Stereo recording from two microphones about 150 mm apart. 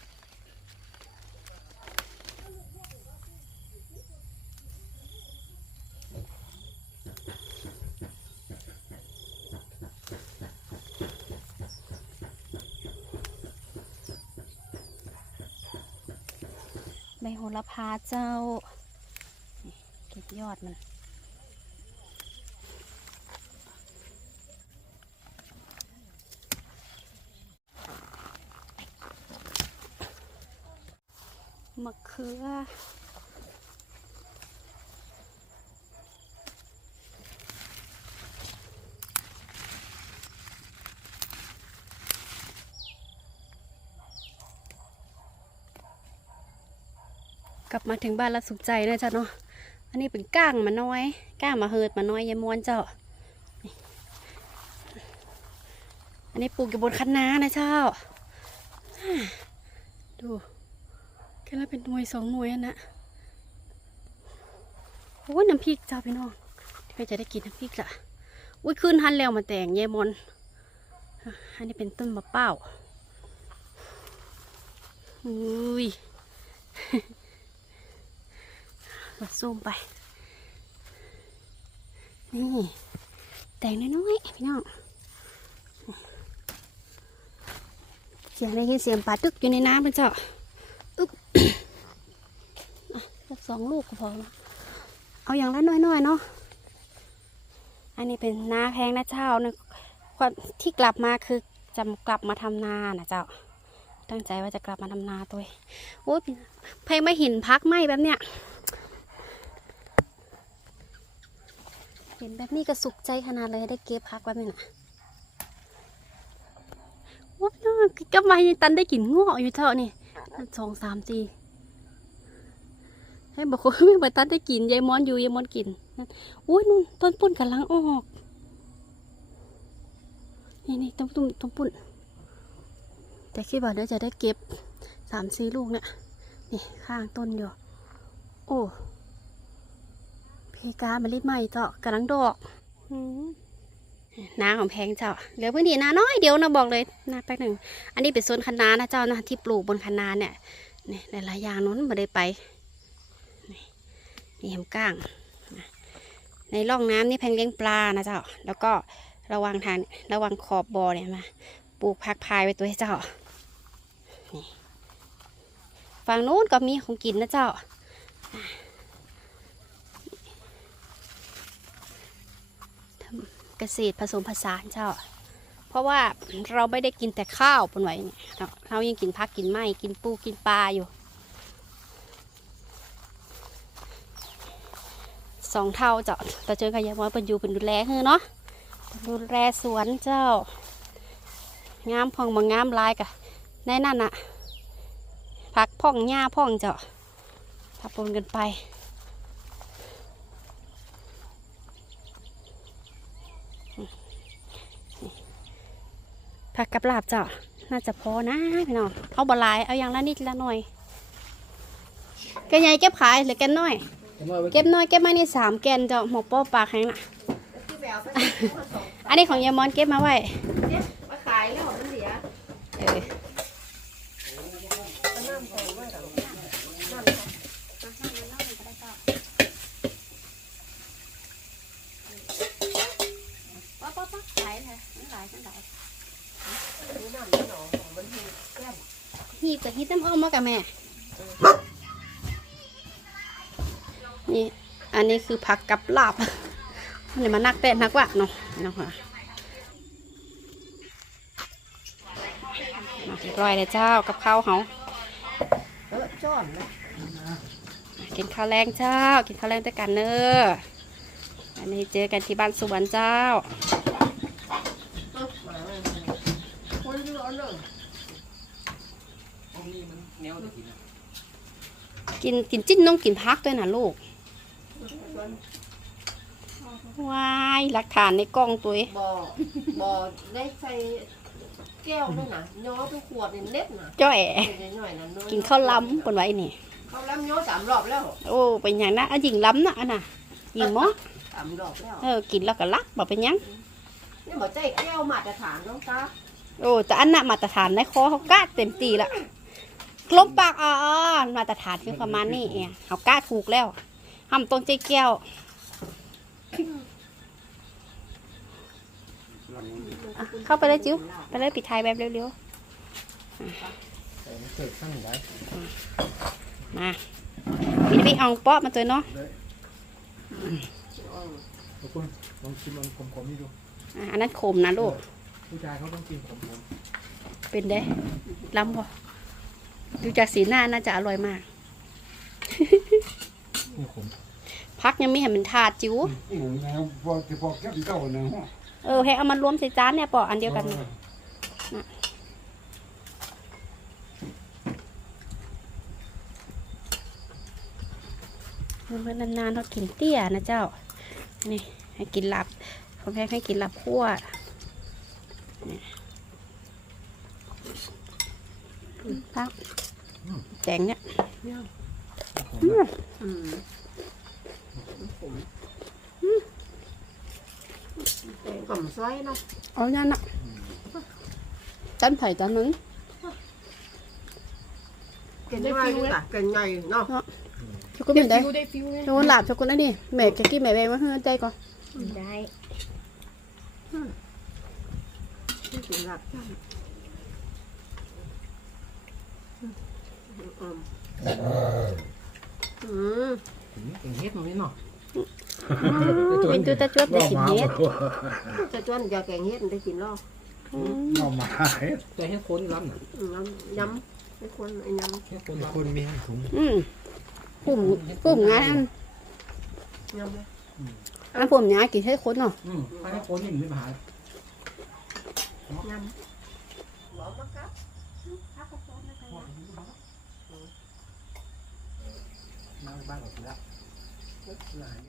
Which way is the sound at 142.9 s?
15° left (ahead or behind).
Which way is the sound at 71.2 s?
5° right (ahead or behind).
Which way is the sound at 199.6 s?
5° left (ahead or behind).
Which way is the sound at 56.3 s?
Centre (ahead or behind).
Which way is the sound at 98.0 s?
15° left (ahead or behind).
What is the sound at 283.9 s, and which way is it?
Speech, 10° right (ahead or behind).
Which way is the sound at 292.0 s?
5° right (ahead or behind).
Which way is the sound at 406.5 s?
10° left (ahead or behind).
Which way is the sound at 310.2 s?
25° right (ahead or behind).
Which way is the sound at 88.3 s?
20° left (ahead or behind).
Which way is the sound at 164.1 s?
5° right (ahead or behind).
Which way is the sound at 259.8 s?
5° right (ahead or behind).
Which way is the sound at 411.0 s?
15° left (ahead or behind).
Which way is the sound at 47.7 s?
Centre (ahead or behind).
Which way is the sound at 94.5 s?
25° left (ahead or behind).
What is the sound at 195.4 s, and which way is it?
Speech, centre (ahead or behind).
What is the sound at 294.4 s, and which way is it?
A child's voice, 20° right (ahead or behind).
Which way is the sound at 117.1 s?
Centre (ahead or behind).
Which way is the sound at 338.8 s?
10° left (ahead or behind).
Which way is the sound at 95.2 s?
15° left (ahead or behind).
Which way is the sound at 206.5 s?
10° left (ahead or behind).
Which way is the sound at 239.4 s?
50° right (ahead or behind).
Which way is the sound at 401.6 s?
5° right (ahead or behind).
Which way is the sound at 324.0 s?
Centre (ahead or behind).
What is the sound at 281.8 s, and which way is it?
Speech, 30° right (ahead or behind).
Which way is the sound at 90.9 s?
90° left.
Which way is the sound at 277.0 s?
5° right (ahead or behind).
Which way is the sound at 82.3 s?
20° left (ahead or behind).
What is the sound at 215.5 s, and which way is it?
A woman's voice, 5° left (ahead or behind).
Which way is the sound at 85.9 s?
15° left (ahead or behind).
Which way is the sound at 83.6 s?
50° left (ahead or behind).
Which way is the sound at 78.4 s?
5° right (ahead or behind).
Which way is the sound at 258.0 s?
5° right (ahead or behind).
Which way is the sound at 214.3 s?
25° left (ahead or behind).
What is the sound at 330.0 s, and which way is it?
Speech, 5° right (ahead or behind).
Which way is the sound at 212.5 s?
5° right (ahead or behind).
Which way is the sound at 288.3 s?
10° right (ahead or behind).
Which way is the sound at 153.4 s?
Centre (ahead or behind).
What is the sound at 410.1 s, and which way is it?
Speech, 25° left (ahead or behind).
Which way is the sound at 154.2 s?
Centre (ahead or behind).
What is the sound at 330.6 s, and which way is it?
Speech, 5° right (ahead or behind).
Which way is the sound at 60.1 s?
10° right (ahead or behind).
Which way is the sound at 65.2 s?
Centre (ahead or behind).